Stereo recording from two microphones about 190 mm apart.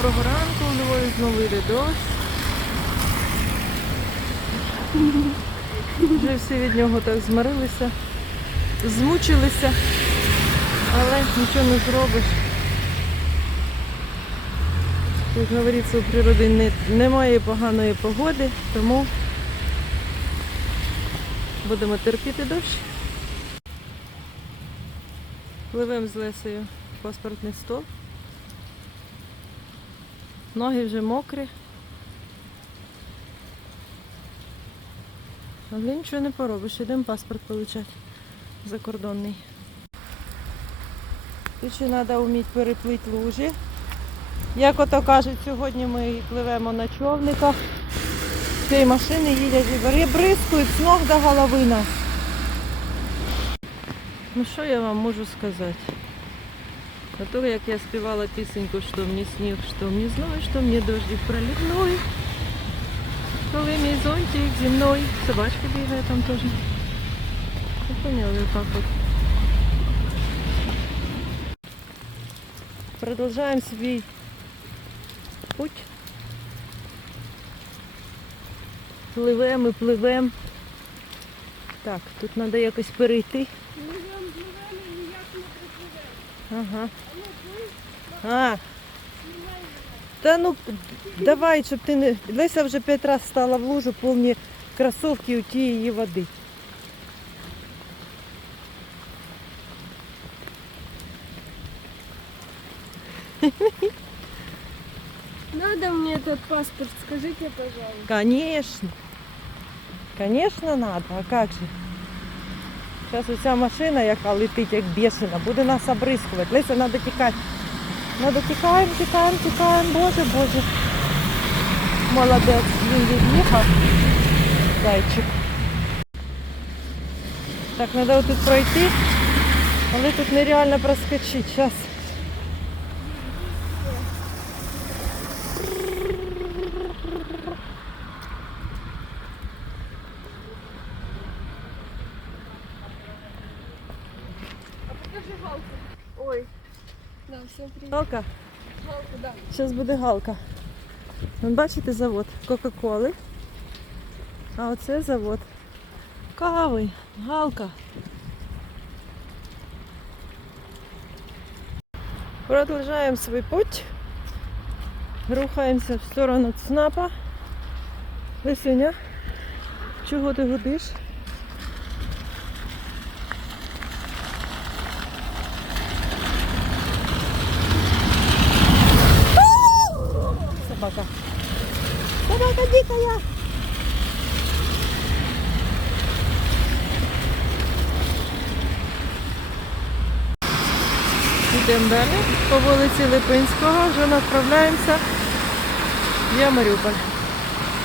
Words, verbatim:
Доброго ранку, у Львові знову йде дощ. Вже всі від нього так змирилися, змучилися, але нічого не зробиш. Як говориться, у природі немає поганої погоди, тому будемо терпіти дощ. Пливемо з Лесею паспортний стовп. Ноги вже мокрі. Але нічого не поробиш, йдемо паспорт отримати закордонний. І ще треба вміти переплити лужі. Як ото кажуть, сьогодні ми пливемо на човниках. Цієї машини їдять і бризкають з ног до голови нас. Ну що я вам можу сказати? А то, як я співала пісеньку, що мені сніг, що мені зною, що мені дождик проливной. Коли мій зонтик земной. Собачка бігає там теж. Не поняла, як от. Продовжуємо свій путь. Пливемо і пливемо. Так, тут треба якось перейти. Ага. А. Та ну, давай, щоб ти не... Леся вже п'ять разів стала в лужу, повні кросовки у тієї води. Надо мне этот паспорт, скажите, пожалуйста. Конечно. Конечно надо, а как же? Зараз оця машина, яка летить як бешена, буде нас обрискувати. Леся, треба тікати. Треба тікаємо, тікаємо, тікаємо. Боже, боже. Молодець, він від'їхав. Зайчик. Так, треба тут пройти, але тут нереально проскочити. Зараз. Ой, да, всем привет. Галка? Галка, да. Сейчас буде галка. Вон, бачите, завод Кока-Коли. А оце завод кави. Галка. Продовжуємо свій путь. Рухаємося в сторону ЦНАПа. Лесюня, чого ти гудиш? Собака. Собака дикая. Йдемо далі по вулиці Липинського, вже направляємося в Маріуполь.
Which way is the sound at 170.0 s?
5° right (ahead or behind).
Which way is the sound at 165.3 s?
Centre (ahead or behind).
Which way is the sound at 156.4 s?
20° left (ahead or behind).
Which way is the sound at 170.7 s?
15° right (ahead or behind).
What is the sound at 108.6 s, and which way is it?
Speech, 25° left (ahead or behind).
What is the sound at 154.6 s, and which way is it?
Speech, 15° left (ahead or behind).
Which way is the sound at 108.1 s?
Centre (ahead or behind).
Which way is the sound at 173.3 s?
5° right (ahead or behind).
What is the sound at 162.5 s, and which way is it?
Speech, centre (ahead or behind).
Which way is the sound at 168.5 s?
10° left (ahead or behind).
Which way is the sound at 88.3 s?
Centre (ahead or behind).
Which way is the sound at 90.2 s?
5° left (ahead or behind).